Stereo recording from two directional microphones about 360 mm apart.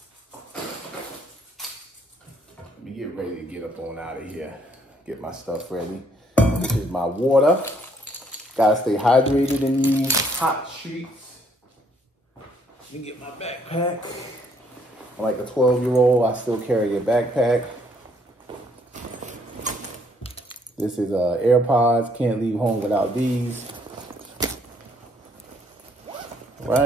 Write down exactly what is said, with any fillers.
Let me get ready to get up on out of here. Get my stuff ready. This is my water. Gotta stay hydrated in these hot streets. Let me get my backpack. I'm like a twelve year old, I still carry a backpack. This is uh, AirPods, can't leave home without these. Right.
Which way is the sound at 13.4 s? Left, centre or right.
Centre.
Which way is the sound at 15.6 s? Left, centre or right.
Centre.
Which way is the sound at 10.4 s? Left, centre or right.
Centre.